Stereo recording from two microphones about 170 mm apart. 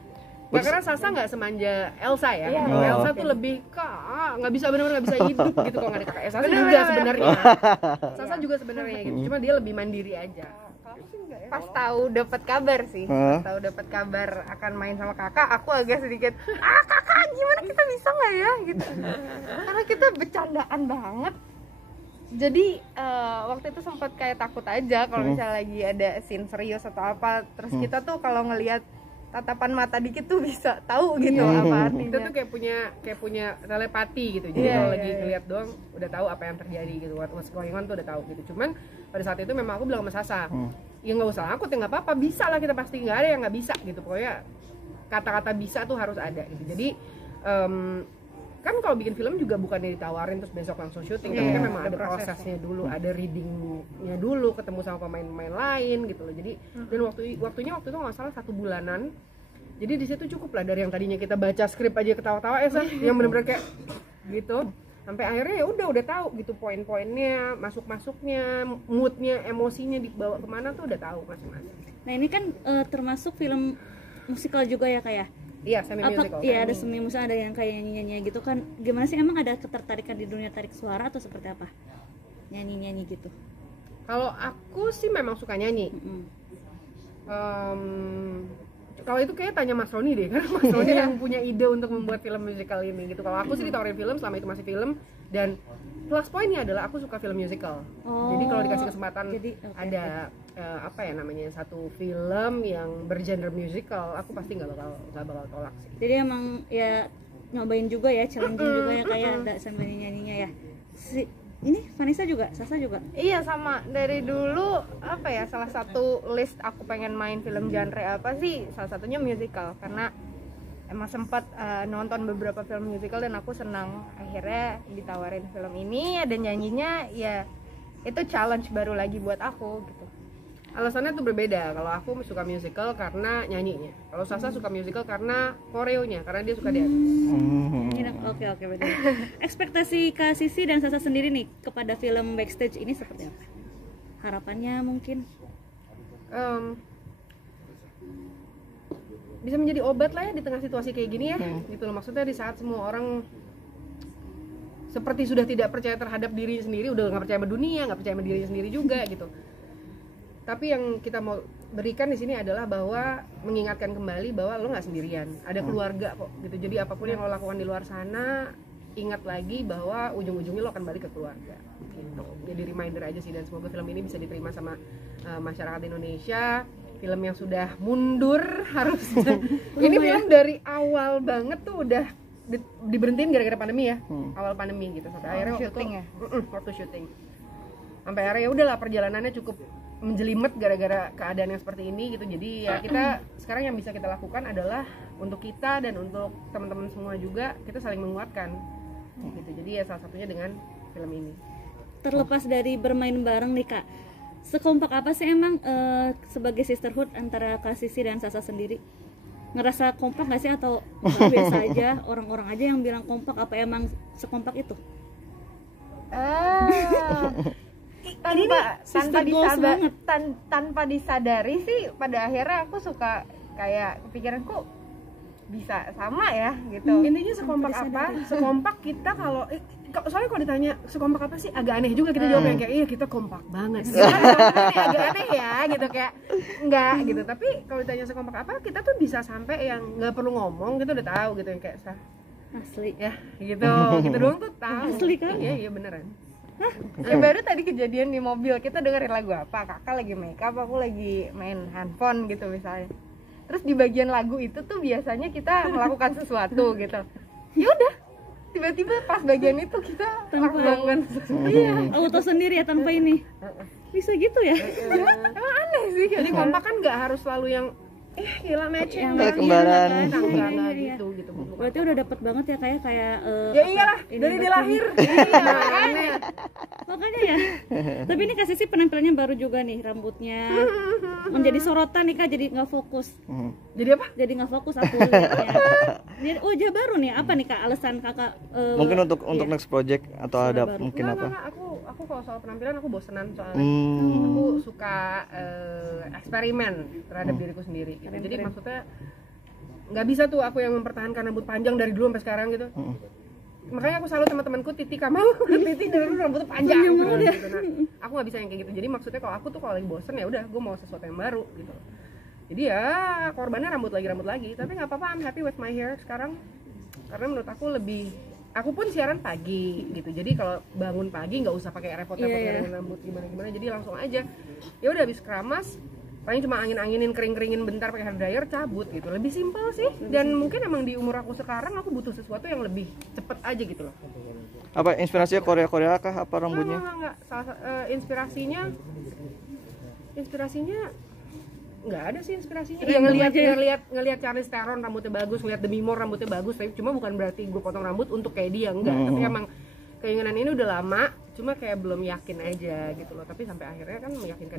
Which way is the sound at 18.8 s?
10° left (ahead or behind).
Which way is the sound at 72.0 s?
70° left (ahead or behind).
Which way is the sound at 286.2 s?
60° left (ahead or behind).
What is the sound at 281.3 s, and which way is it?
Speech, 65° left (ahead or behind).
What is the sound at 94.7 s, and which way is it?
Speech, 10° left (ahead or behind).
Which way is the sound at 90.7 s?
10° right (ahead or behind).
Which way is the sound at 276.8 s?
65° left (ahead or behind).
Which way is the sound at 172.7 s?
10° left (ahead or behind).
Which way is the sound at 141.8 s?
65° left (ahead or behind).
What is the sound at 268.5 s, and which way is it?
Music, 5° left (ahead or behind).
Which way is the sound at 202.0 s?
65° left (ahead or behind).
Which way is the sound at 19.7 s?
25° right (ahead or behind).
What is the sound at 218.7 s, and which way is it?
A woman's voice, 10° right (ahead or behind).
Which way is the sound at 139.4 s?
60° left (ahead or behind).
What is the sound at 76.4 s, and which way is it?
Speech, 70° left (ahead or behind).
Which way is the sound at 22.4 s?
15° right (ahead or behind).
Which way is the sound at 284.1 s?
65° left (ahead or behind).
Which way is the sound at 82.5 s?
90° left.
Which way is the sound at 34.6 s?
10° right (ahead or behind).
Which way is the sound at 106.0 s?
75° left (ahead or behind).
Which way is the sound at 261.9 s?
65° left (ahead or behind).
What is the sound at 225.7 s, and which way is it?
A woman's voice, 10° right (ahead or behind).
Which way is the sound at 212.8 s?
65° left (ahead or behind).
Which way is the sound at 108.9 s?
90° left.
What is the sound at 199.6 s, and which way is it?
A woman's voice, 10° left (ahead or behind).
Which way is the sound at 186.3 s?
10° left (ahead or behind).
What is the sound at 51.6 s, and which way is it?
A woman's voice, 10° left (ahead or behind).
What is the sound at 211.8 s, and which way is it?
Speech, 65° left (ahead or behind).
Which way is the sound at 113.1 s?
10° right (ahead or behind).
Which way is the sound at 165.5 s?
10° left (ahead or behind).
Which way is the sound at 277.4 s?
10° left (ahead or behind).